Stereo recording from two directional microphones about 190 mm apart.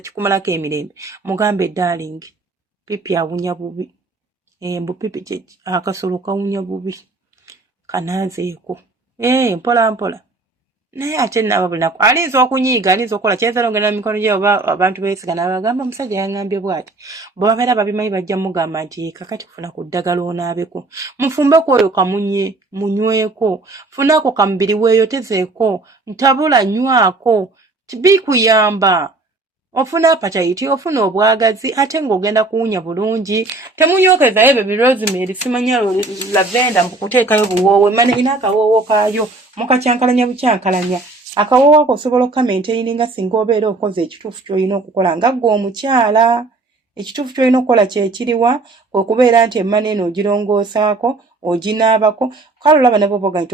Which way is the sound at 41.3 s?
25° right (ahead or behind).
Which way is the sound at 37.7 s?
15° right (ahead or behind).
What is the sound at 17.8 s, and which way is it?
Speech, 15° right (ahead or behind).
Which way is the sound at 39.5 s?
30° right (ahead or behind).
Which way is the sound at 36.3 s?
10° left (ahead or behind).